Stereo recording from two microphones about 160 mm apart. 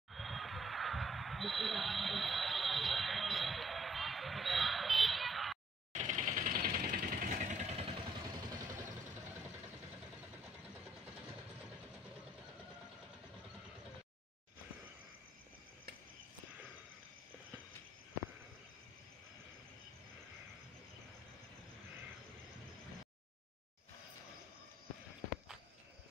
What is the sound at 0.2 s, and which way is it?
Music, centre (ahead or behind).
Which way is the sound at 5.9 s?
50° right (ahead or behind).